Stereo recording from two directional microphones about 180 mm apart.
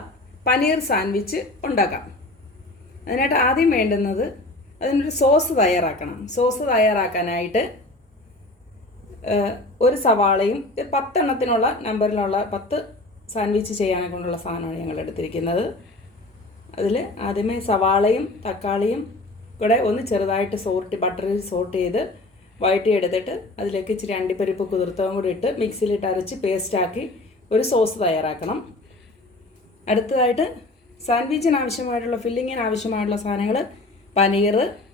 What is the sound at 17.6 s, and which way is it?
A woman's voice, 35° left (ahead or behind).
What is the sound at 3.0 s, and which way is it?
A woman's voice, 55° left (ahead or behind).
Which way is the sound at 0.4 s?
60° left (ahead or behind).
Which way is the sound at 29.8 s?
40° left (ahead or behind).